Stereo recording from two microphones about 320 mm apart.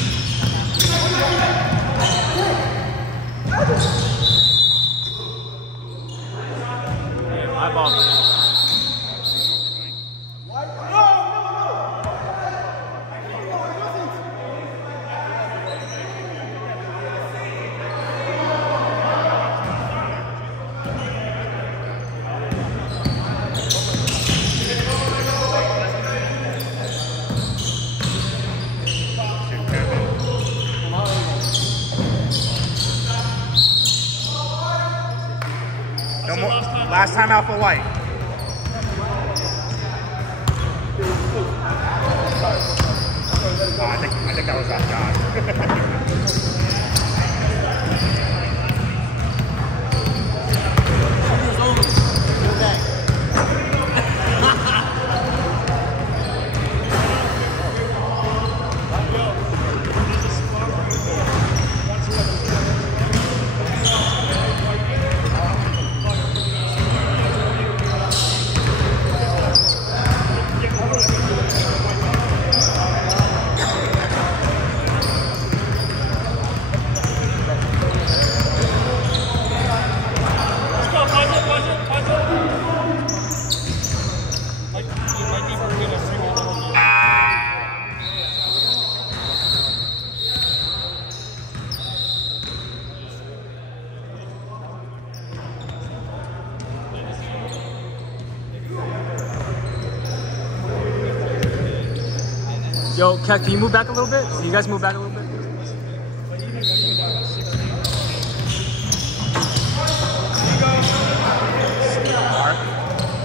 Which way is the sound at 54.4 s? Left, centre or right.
Left.